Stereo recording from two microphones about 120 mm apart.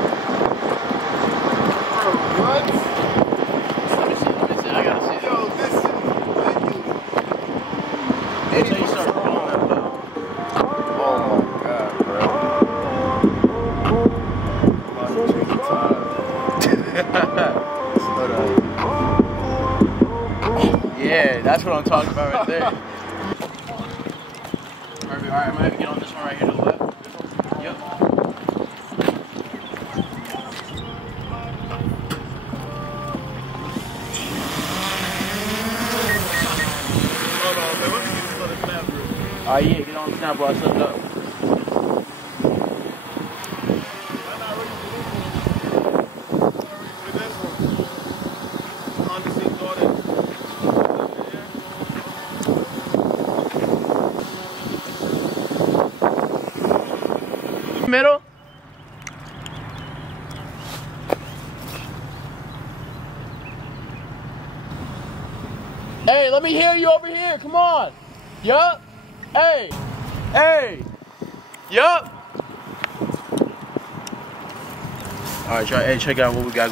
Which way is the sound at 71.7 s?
Centre (ahead or behind).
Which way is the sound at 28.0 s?
45° left (ahead or behind).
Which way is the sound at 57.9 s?
5° left (ahead or behind).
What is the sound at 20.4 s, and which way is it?
Speech, centre (ahead or behind).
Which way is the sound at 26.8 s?
35° left (ahead or behind).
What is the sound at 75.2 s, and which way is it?
Speech, 5° left (ahead or behind).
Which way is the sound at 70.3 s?
25° left (ahead or behind).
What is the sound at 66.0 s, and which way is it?
A man's voice, 40° left (ahead or behind).